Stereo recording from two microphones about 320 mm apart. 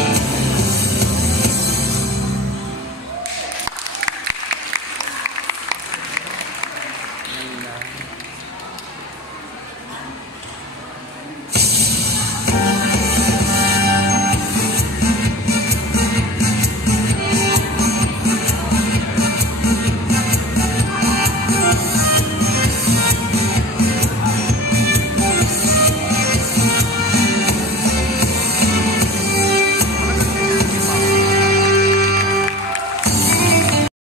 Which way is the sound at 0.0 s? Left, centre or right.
Right.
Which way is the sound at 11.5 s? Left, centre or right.
Right.